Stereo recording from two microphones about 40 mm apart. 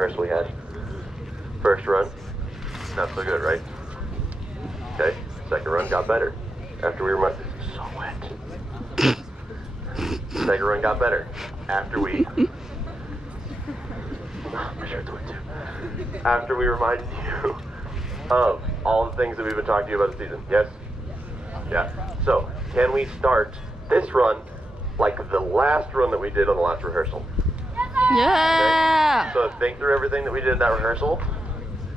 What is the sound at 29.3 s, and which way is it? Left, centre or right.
Speech, right.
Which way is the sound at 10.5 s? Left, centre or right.
Right.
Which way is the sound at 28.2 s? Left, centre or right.
Centre.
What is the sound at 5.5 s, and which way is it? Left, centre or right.
Speech, right.